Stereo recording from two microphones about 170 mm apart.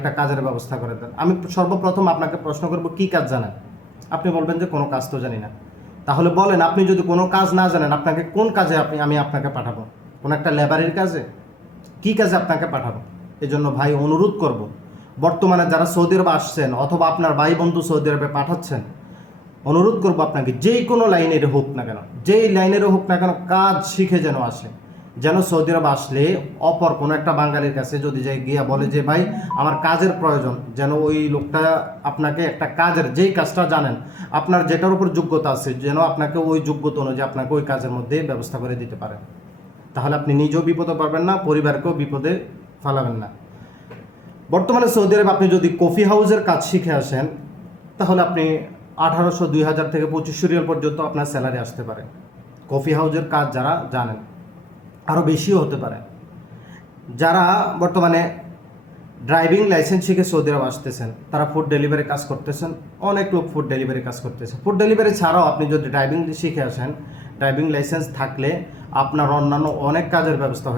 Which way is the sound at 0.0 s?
15° right (ahead or behind).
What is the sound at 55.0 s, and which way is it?
A man's voice, 15° right (ahead or behind).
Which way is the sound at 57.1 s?
15° right (ahead or behind).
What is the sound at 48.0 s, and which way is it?
A man's voice, 15° right (ahead or behind).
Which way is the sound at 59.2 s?
15° right (ahead or behind).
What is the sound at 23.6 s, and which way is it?
Speech, 15° right (ahead or behind).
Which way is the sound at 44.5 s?
15° right (ahead or behind).